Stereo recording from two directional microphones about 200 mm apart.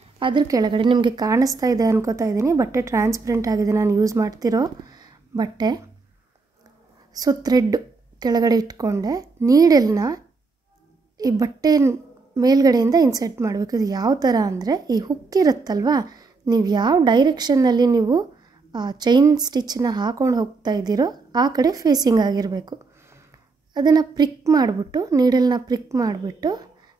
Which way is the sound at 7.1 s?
20° right (ahead or behind).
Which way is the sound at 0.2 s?
25° right (ahead or behind).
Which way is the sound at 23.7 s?
20° right (ahead or behind).